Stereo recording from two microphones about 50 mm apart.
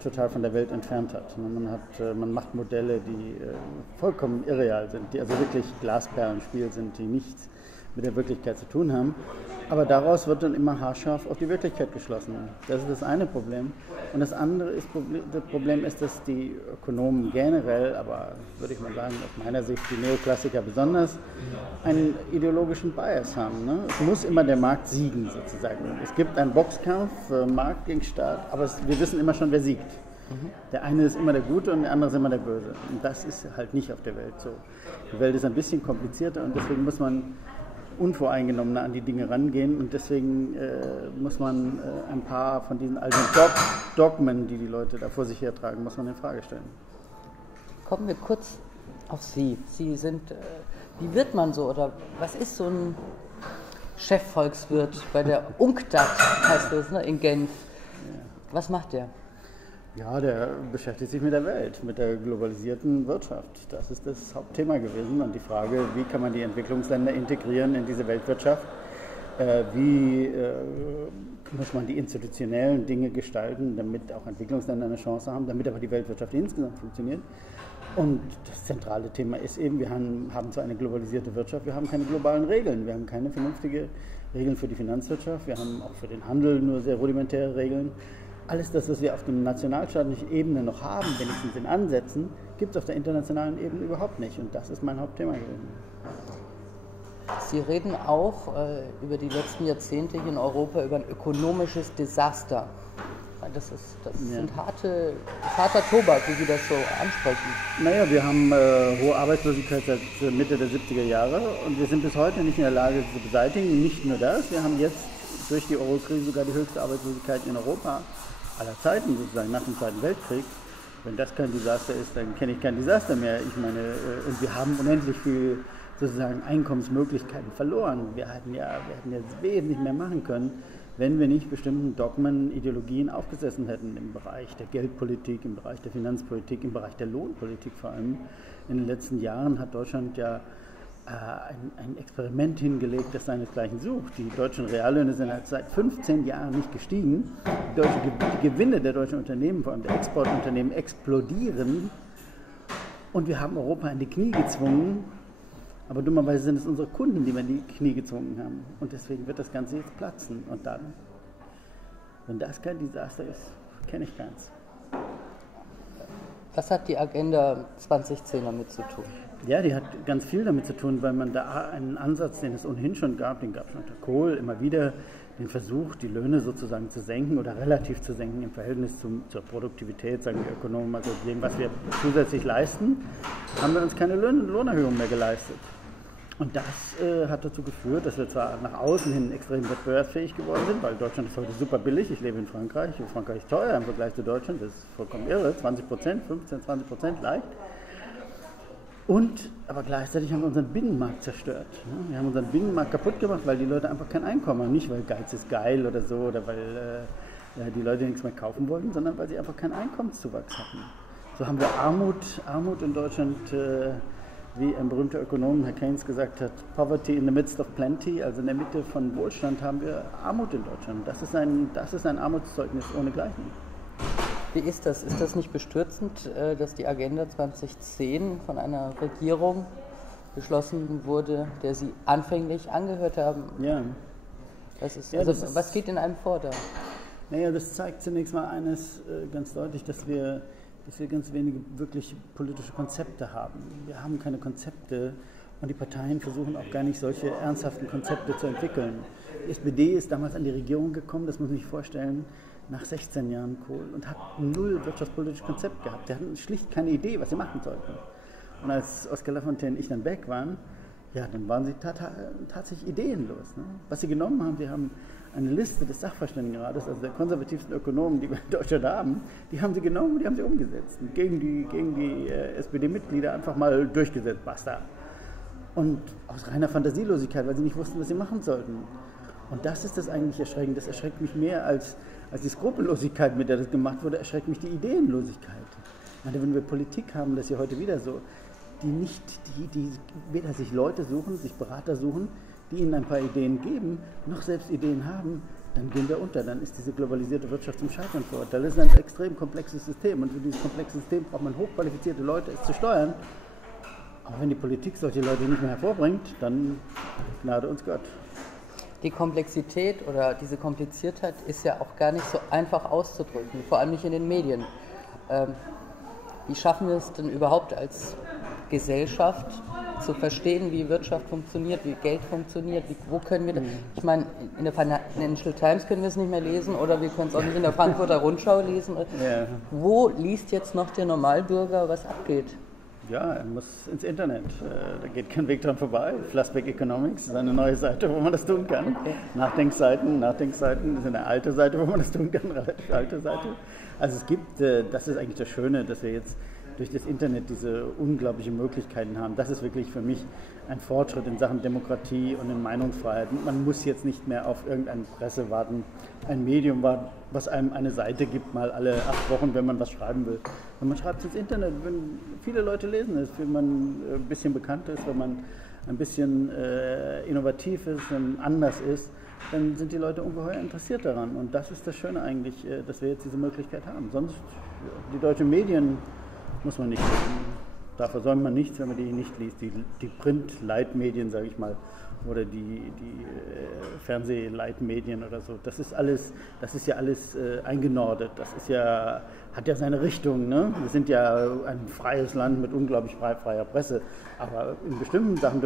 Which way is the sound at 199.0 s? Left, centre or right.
Right.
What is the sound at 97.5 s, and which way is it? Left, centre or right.
Speech, centre.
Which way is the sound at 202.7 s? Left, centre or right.
Right.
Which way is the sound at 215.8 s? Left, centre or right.
Right.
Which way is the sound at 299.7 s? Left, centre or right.
Right.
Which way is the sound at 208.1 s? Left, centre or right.
Right.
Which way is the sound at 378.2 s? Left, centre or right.
Right.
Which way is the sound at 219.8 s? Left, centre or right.
Centre.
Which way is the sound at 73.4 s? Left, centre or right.
Right.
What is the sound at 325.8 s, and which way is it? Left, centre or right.
Speech, left.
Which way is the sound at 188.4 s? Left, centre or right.
Centre.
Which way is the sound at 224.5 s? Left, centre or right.
Left.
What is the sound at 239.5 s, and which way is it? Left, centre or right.
Speech, right.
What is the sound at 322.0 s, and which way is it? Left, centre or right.
Speech, centre.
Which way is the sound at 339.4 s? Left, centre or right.
Centre.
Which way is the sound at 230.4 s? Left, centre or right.
Left.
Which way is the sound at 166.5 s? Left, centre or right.
Left.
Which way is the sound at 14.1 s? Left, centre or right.
Right.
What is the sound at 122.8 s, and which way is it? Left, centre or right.
Speech, right.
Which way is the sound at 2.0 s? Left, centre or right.
Centre.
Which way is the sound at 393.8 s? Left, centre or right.
Right.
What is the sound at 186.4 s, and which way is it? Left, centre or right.
Speech, right.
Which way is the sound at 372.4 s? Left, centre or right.
Right.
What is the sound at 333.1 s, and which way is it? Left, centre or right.
Speech, right.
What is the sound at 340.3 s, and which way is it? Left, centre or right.
Speech, right.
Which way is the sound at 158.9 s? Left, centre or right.
Right.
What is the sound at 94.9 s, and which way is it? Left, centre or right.
Speech, right.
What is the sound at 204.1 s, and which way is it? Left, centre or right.
Speech, right.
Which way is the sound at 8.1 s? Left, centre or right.
Right.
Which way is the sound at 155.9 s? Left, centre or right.
Right.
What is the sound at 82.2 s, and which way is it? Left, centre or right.
Speech, right.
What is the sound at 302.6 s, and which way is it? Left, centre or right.
Speech, right.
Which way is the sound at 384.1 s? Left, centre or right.
Right.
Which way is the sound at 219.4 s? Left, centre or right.
Centre.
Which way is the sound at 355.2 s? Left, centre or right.
Right.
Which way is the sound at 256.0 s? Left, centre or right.
Right.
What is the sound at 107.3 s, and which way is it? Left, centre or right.
Speech, left.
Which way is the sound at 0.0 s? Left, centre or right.
Right.